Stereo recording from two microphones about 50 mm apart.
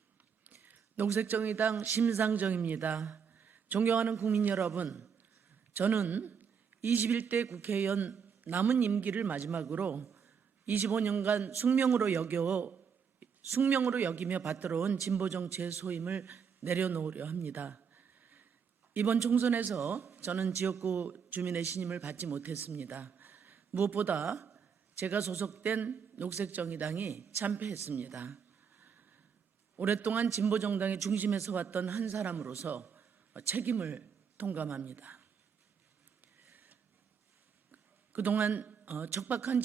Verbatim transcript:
녹색정의당 심상정입니다. 존경하는 국민 여러분, 저는 이십일 대 국회의원 남은 임기를 마지막으로 이십오 년간 숙명으로 여겨 숙명으로 여기며 받들어온 진보정치의 소임을 내려놓으려 합니다. 이번 총선에서 저는 지역구 주민의 신임을 받지 못했습니다. 무엇보다 제가 소속된 녹색정의당이 참패했습니다. 오랫동안 진보정당의 중심에 서왔던 한 사람으로서 책임을 통감합니다. 그동안 척박한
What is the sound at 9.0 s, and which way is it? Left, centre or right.
A man's voice, right.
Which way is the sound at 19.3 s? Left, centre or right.
Right.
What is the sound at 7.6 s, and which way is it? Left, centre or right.
A man's voice, right.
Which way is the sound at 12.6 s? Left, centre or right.
Right.